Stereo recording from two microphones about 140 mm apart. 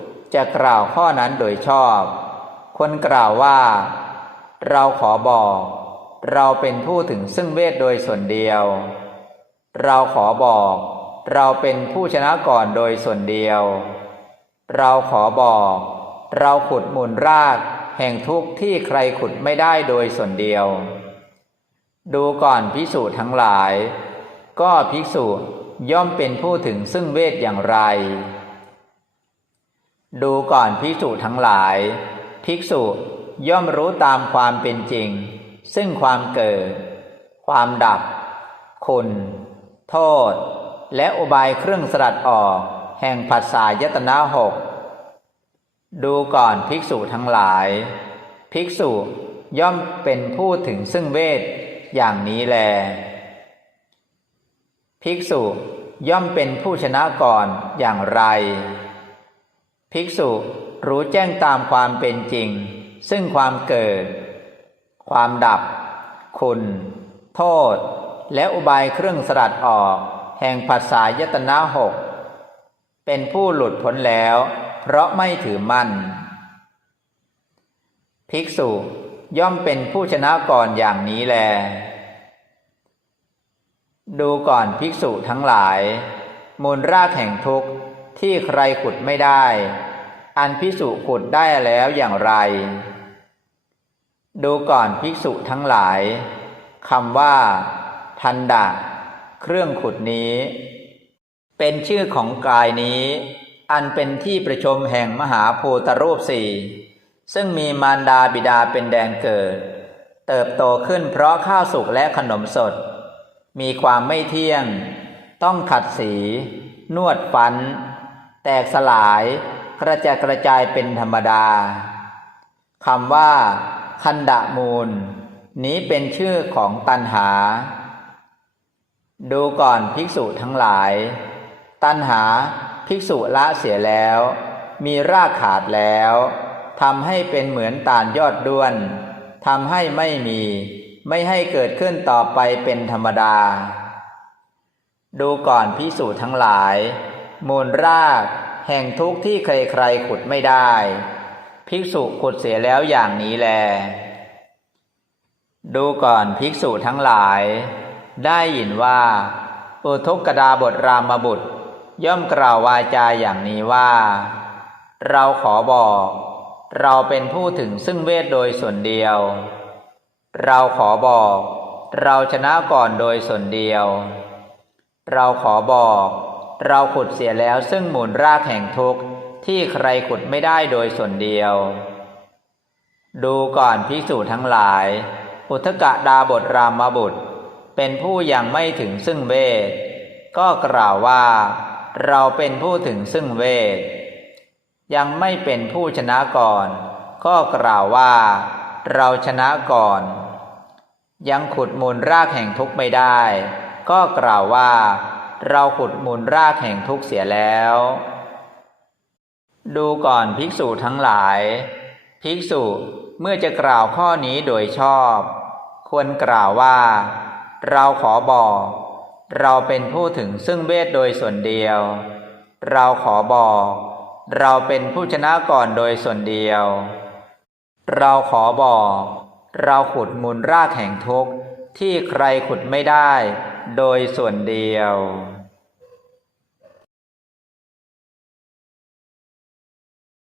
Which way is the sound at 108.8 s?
20° left (ahead or behind).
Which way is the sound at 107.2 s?
20° left (ahead or behind).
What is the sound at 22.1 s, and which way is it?
A man's voice, 10° left (ahead or behind).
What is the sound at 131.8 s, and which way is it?
A man's voice, 15° left (ahead or behind).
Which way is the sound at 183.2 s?
10° left (ahead or behind).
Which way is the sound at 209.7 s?
5° left (ahead or behind).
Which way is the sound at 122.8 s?
15° left (ahead or behind).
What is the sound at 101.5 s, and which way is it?
Speech, 10° left (ahead or behind).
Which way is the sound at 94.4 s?
15° left (ahead or behind).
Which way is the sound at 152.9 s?
5° left (ahead or behind).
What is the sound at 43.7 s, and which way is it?
A man's voice, 15° left (ahead or behind).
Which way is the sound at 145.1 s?
15° left (ahead or behind).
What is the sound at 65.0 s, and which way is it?
A man's voice, 15° left (ahead or behind).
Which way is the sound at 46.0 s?
15° left (ahead or behind).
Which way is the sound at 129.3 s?
15° left (ahead or behind).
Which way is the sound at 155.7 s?
10° left (ahead or behind).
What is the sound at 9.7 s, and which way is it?
A man's voice, 15° left (ahead or behind).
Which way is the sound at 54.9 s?
15° left (ahead or behind).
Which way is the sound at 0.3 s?
15° left (ahead or behind).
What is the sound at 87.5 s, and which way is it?
Speech, 15° left (ahead or behind).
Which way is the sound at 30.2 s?
15° left (ahead or behind).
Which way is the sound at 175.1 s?
10° left (ahead or behind).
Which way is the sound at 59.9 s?
15° left (ahead or behind).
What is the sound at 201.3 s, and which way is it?
A man's voice, centre (ahead or behind).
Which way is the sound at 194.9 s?
10° left (ahead or behind).